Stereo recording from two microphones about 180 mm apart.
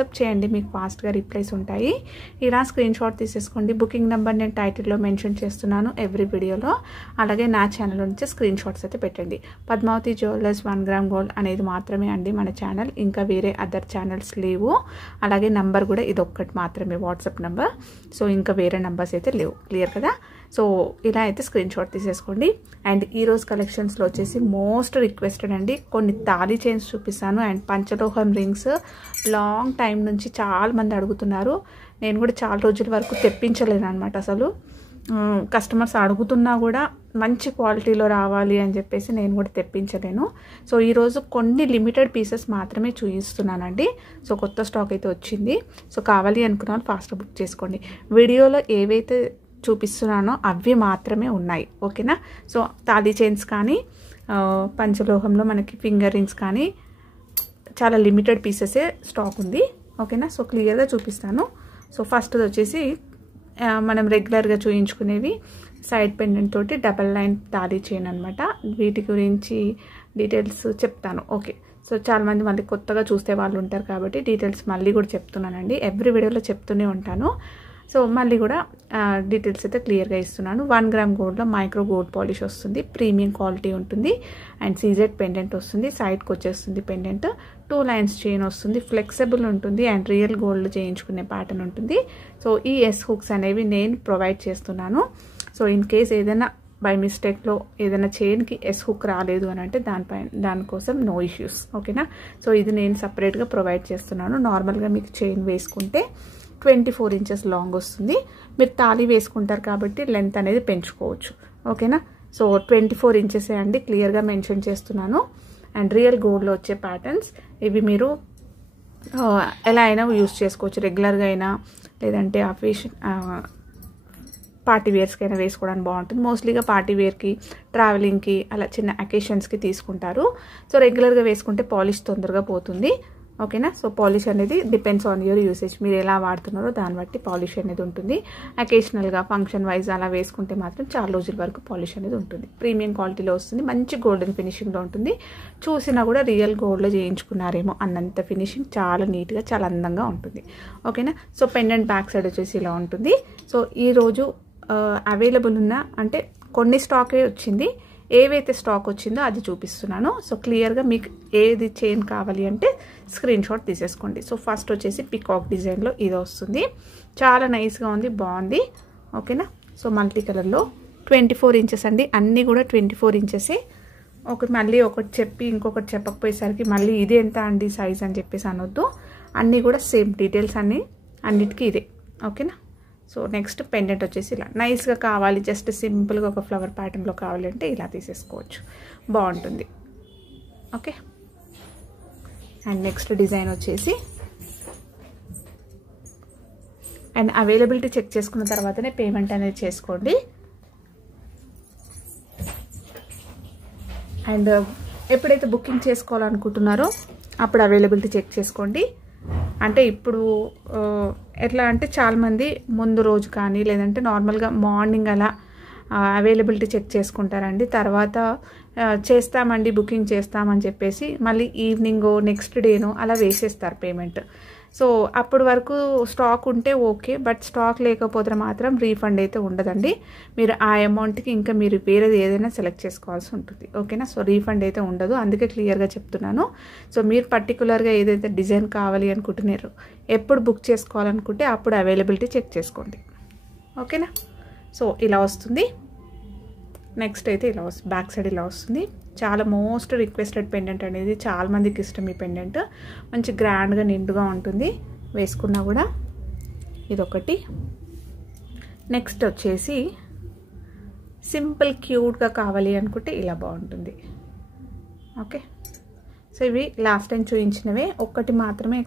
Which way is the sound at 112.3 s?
20° right (ahead or behind).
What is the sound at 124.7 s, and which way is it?
Speech, 10° left (ahead or behind).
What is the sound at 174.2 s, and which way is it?
Speech, centre (ahead or behind).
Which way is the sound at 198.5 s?
15° left (ahead or behind).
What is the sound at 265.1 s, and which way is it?
A woman's voice, centre (ahead or behind).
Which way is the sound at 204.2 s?
25° right (ahead or behind).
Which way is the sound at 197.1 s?
30° right (ahead or behind).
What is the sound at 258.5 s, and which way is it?
Speech, 10° right (ahead or behind).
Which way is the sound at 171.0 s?
40° right (ahead or behind).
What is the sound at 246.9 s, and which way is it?
A woman's voice, centre (ahead or behind).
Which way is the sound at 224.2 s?
5° right (ahead or behind).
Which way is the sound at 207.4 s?
15° right (ahead or behind).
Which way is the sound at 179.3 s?
15° right (ahead or behind).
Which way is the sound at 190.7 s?
Centre (ahead or behind).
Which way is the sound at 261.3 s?
10° right (ahead or behind).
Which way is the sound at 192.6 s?
20° right (ahead or behind).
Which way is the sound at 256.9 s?
30° right (ahead or behind).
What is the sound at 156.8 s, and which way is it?
Speech, 10° right (ahead or behind).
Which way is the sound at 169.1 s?
15° right (ahead or behind).